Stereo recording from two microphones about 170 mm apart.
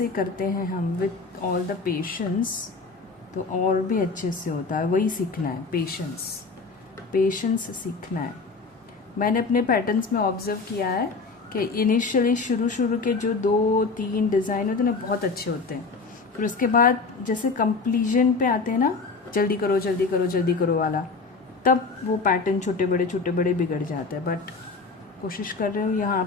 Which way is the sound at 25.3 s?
55° left (ahead or behind).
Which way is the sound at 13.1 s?
50° left (ahead or behind).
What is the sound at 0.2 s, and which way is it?
A woman's voice, 55° left (ahead or behind).